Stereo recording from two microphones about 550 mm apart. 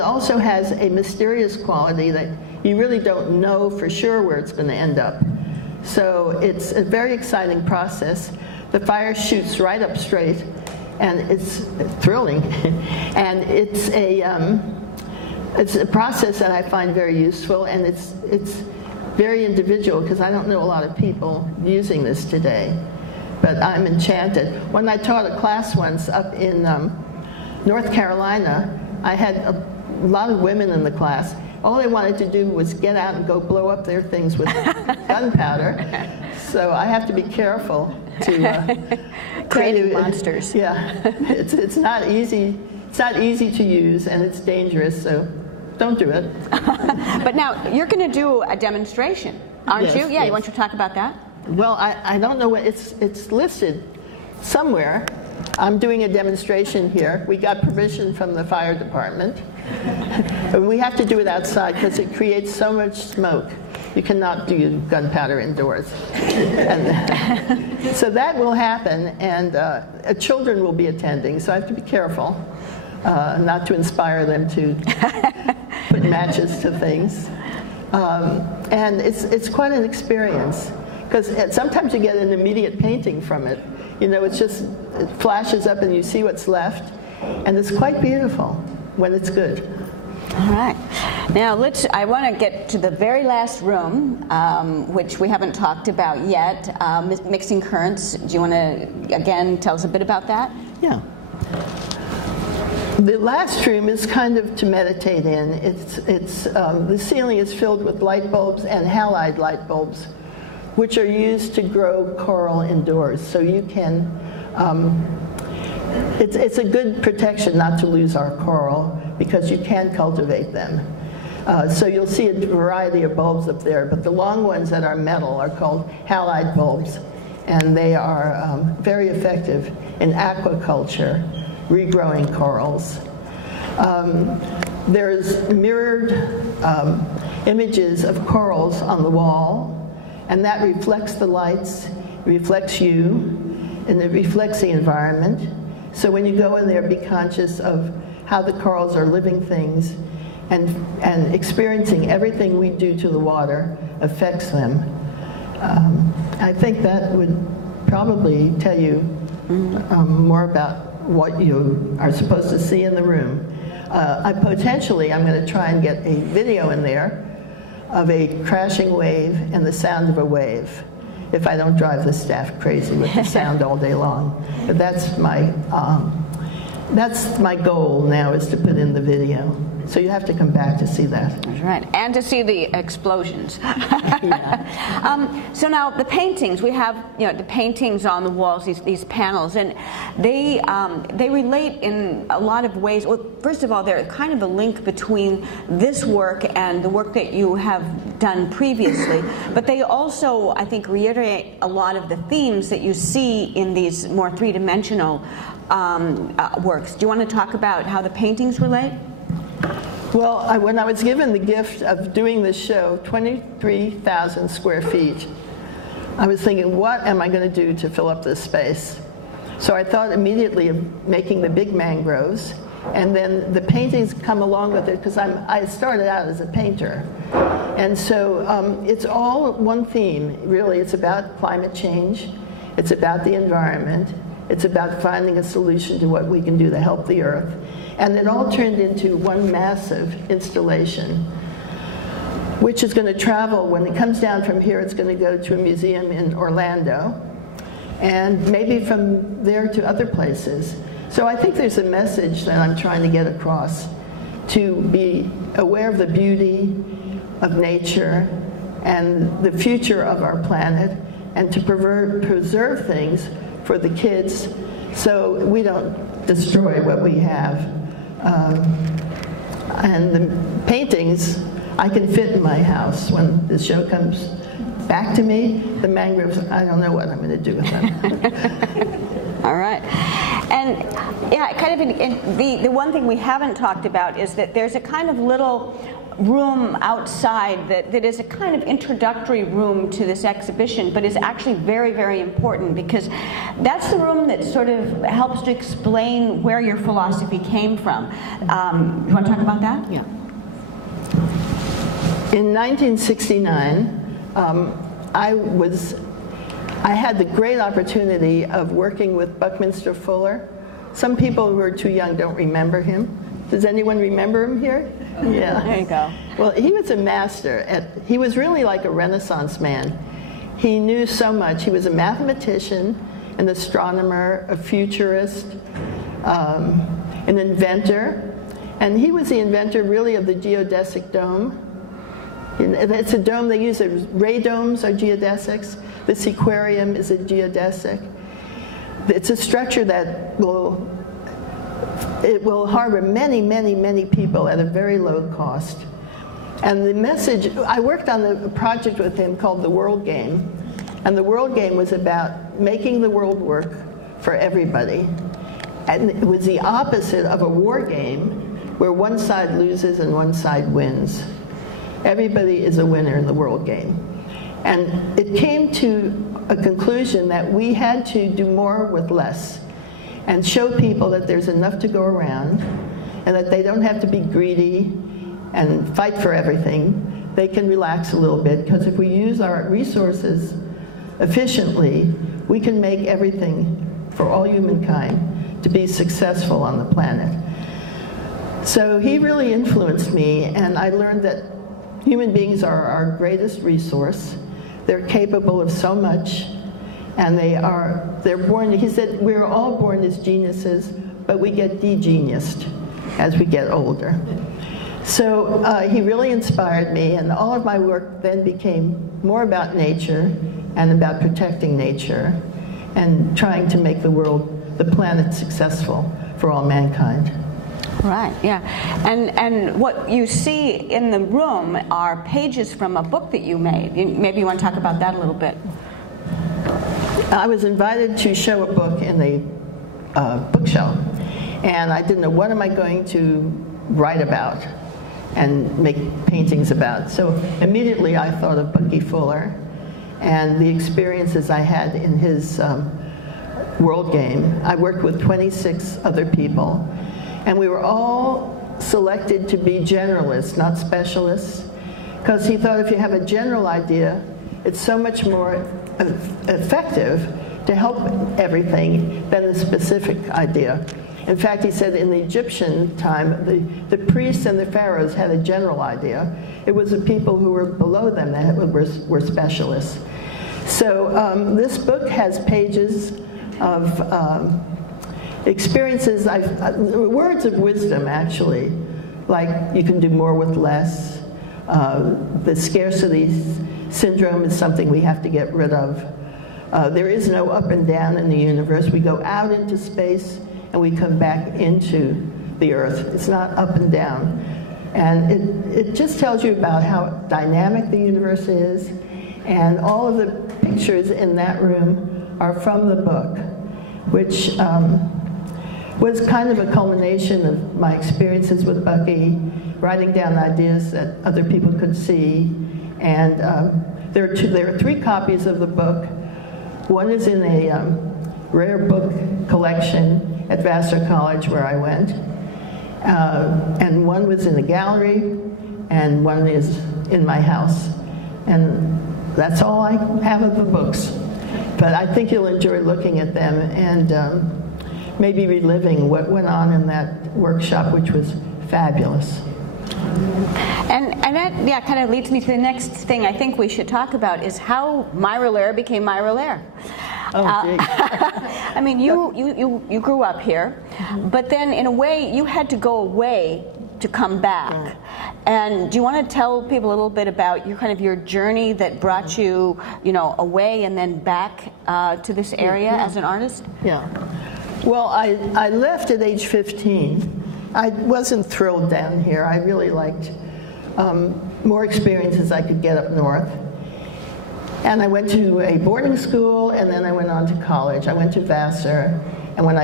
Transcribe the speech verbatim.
It also has a mysterious quality that you really don't know for sure where it's going to end up. So it's a very exciting process. The fire shoots right up straight, and it's thrilling. And it's a, um, it's a process that I find very useful, and it's, it's very individual because I don't know a lot of people using this today. But I'm enchanted. When I taught a class once up in um, North Carolina, I had a A lot of women in the class. All they wanted to do was get out and go blow up their things with gunpowder. So I have to be careful to uh, creating monsters. Yeah, it's it's not easy. It's not easy to use, and it's dangerous. So don't do it. But now you're going to do a demonstration, aren't yes, you? Yeah. Yes. You want to talk about that? Well, I I don't know what it's it's listed somewhere. I'm doing a demonstration here. We got permission from the fire department. We have to do it outside because it creates so much smoke. You cannot do gunpowder indoors. And so that will happen, and uh, children will be attending, so I have to be careful uh, not to inspire them to put matches to things. Um, and it's, it's quite an experience, because sometimes you get an immediate painting from it. You know, it's just, it flashes up and you see what's left, and it's quite beautiful when it's good. All right. Now, let's, I want to get to the very last room, um, which we haven't talked about yet, uh, Mixing Currents. Do you want to, again, tell us a bit about that? Yeah. The last room is kind of to meditate in. It's, it's, um, the ceiling is filled with light bulbs and halide light bulbs, which are used to grow coral indoors. So you can, um, it's, it's a good protection not to lose our coral, because you can cultivate them. Uh, so you'll see a variety of bulbs up there, but the long ones that are metal are called halide bulbs, and they are um, very effective in aquaculture, regrowing corals. Um, there's mirrored um, images of corals on the wall, and that reflects the lights, reflects you, and it reflects the environment. So when you go in there, be conscious of how the corals are living things, and, and experiencing everything we do to the water affects them. Um, I think that would probably tell you um, more about what you are supposed to see in the room. Uh, I potentially, I'm going to try and get a video in there of a crashing wave and the sound of a wave, if I don't drive the staff crazy with the sound all day long. But that's my, um, that's my goal now, is to put in the video. So you have to come back to see that. That's right, and to see the explosions. Yeah. um, so now the paintings, we have, you know, the paintings on the walls, these, these panels, and they um, they relate in a lot of ways. Well, first of all, they're kind of a link between this work and the work that you have done previously, but they also, I think, reiterate a lot of the themes that you see in these more three-dimensional um, uh, works. Do you want to talk about how the paintings relate? Well, I, when I was given the gift of doing this show, twenty-three thousand square feet, I was thinking, what am I going to do to fill up this space? So I thought immediately of making the big mangroves, and then the paintings come along with it, because I'm I started out as a painter. And so um, it's all one theme, really. It's about climate change, it's about the environment, it's about finding a solution to what we can do to help the Earth. And it all turned into one massive installation, which is going to travel. When it comes down from here, it's going to go to a museum in Orlando, and maybe from there to other places. So I think there's a message that I'm trying to get across, to be aware of the beauty of nature and the future of our planet, and to preserve things for the kids so we don't destroy what we have. Um, and the paintings I can fit in my house. When the show comes back to me, the mangroves, I don't know what I'm going to do with them. All right. And yeah, kind of in, in the, the one thing we haven't talked about is that there's a kind of little room outside that, that is a kind of introductory room to this exhibition, but is actually very, very important, because that's the room that sort of helps to explain where your philosophy came from. Um, you want to talk about that? Yeah. In nineteen sixty-nine, um, I was, I had the great opportunity of working with Buckminster Fuller. Some people who are too young don't remember him. Does anyone remember him here? Yeah. There you go. Well, he was a master. At, he was really like a Renaissance man. He knew so much. He was a mathematician, an astronomer, a futurist, um, an inventor. And he was the inventor, really, of the geodesic dome. It's a dome they use. Ray domes are geodesics. The sequarium is a geodesic. It's a structure that will it will harbor many, many, many people at a very low cost. And the message, I worked on a project with him called the World Game. And the World Game was about making the world work for everybody. And it was the opposite of a war game where one side loses and one side wins. Everybody is a winner in the World Game. And it came to a conclusion that we had to do more with less and show people that there's enough to go around and that they don't have to be greedy and fight for everything. They can relax a little bit, because if we use our resources efficiently, we can make everything for all humankind to be successful on the planet. So he really influenced me, and I learned that human beings are our greatest resource. They're capable of so much, and they are, they're born, he said, we're all born as geniuses, but we get de-geniused as we get older. So uh, he really inspired me, and all of my work then became more about nature and about protecting nature and trying to make the world, the planet, successful for all mankind. Right, yeah. And and what you see in the room are pages from a book that you made. Maybe you want to talk about that a little bit. I was invited to show a book in the uh, bookshelf, and I didn't know what am I going to write about and make paintings about. So immediately I thought of Bucky Fuller and the experiences I had in his um, World Game. I worked with twenty-six other people, and we were all selected to be generalists, not specialists, because he thought if you have a general idea, it's so much more effective to help everything than the specific idea. In fact, he said in the Egyptian time, the, the priests and the pharaohs had a general idea. It was the people who were below them that were, were specialists. So um, this book has pages of um, experiences, I've, uh, words of wisdom, actually, like you can do more with less. Uh, the scarcity syndrome is something we have to get rid of. Uh, there is no up and down in the universe. We go out into space and we come back into the Earth. It's not up and down. And it, it just tells you about how dynamic the universe is. And all of the pictures in that room are from the book, which um, was kind of a culmination of my experiences with Bucky, writing down ideas that other people could see. And um, there, are two, there are three copies of the book. One is in a um, rare book collection at Vassar College where I went. Uh, and one was in the gallery, and one is in my house. And that's all I have of the books. But I think you'll enjoy looking at them and um, maybe reliving what went on in that workshop, which was fabulous. And, and that yeah, kind of leads me to the next thing I think we should talk about is how Myra Lair became Myra Lair. Oh, uh, I mean, you, you, you, you grew up here, mm-hmm. but then in a way you had to go away to come back. Yeah. And do you want to tell people a little bit about your kind of your journey that brought you, you know, away and then back uh, to this area yeah. as an artist? Yeah. Well, I, I left at age fifteen. I wasn't thrilled down here. I really liked um, more experiences I could get up north. And I went to a boarding school, and then I went on to college. I went to Vassar, and when I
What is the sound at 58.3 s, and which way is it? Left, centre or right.
A woman's voice, left.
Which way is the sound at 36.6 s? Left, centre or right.
Left.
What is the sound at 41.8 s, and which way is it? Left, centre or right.
Speech, left.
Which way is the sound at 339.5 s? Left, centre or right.
Left.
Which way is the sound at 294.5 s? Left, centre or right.
Right.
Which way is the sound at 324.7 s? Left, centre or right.
Left.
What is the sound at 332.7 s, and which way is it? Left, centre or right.
Speech, left.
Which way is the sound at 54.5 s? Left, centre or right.
Left.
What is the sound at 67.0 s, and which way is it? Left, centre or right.
A woman's voice, right.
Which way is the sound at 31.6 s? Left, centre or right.
Left.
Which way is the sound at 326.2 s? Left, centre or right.
Left.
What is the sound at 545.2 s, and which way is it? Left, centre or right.
A woman's voice, right.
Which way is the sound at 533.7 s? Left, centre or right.
Left.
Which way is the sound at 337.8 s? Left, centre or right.
Left.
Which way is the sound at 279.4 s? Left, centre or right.
Right.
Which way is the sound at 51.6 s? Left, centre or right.
Left.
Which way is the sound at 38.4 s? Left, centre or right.
Right.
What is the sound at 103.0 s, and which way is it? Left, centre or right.
A woman's voice, left.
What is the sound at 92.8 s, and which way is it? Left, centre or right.
A woman's voice, right.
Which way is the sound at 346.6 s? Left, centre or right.
Left.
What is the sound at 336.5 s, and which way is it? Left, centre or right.
Speech, left.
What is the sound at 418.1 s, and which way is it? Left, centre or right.
A woman's voice, right.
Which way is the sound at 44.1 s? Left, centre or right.
Left.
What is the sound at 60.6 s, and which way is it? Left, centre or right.
A woman's voice, left.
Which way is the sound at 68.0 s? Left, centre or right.
Left.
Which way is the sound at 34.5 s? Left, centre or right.
Right.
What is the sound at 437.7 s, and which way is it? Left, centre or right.
A man's voice, left.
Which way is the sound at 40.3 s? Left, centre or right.
Right.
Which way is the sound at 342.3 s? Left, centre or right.
Left.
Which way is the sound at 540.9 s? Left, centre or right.
Right.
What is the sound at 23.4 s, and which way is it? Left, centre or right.
Speech, left.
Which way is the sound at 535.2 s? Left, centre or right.
Left.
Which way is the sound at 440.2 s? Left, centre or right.
Left.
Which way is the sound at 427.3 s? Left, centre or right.
Left.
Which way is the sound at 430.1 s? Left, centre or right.
Left.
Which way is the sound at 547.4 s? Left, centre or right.
Right.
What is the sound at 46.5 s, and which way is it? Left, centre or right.
A woman's voice, right.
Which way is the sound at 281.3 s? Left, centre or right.
Right.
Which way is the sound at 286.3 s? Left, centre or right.
Right.